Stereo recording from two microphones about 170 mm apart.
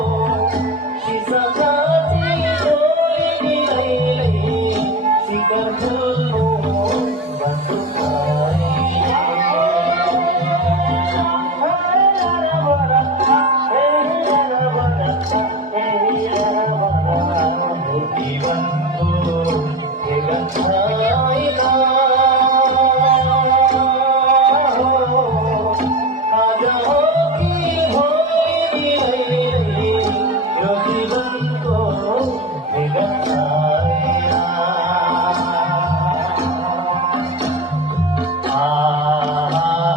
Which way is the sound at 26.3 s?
45° right (ahead or behind).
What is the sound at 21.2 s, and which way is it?
Music, 55° right (ahead or behind).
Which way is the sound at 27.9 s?
40° right (ahead or behind).